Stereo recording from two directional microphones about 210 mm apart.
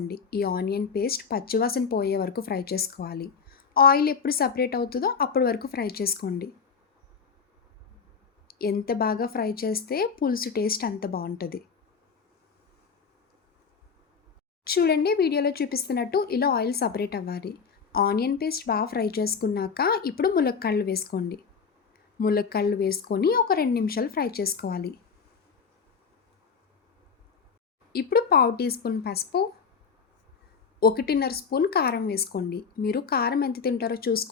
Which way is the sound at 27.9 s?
45° left (ahead or behind).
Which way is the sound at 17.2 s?
50° left (ahead or behind).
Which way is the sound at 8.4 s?
45° left (ahead or behind).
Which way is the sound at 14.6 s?
50° left (ahead or behind).